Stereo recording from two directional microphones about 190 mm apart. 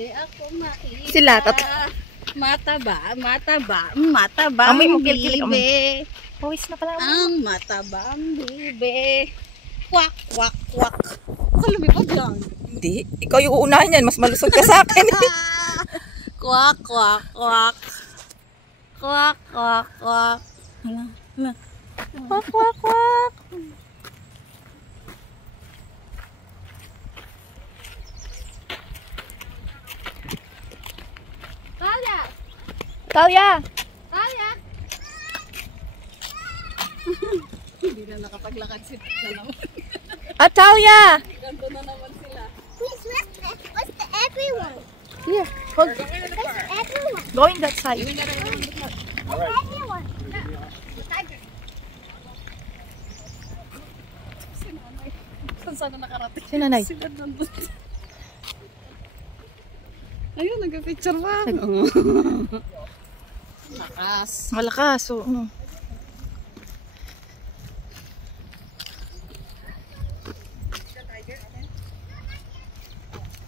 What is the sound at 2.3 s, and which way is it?
A man's voice, 35° left (ahead or behind).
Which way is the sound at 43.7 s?
65° right (ahead or behind).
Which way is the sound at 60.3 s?
50° right (ahead or behind).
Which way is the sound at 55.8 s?
75° right (ahead or behind).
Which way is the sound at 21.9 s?
10° left (ahead or behind).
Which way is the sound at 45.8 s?
45° right (ahead or behind).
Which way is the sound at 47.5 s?
55° right (ahead or behind).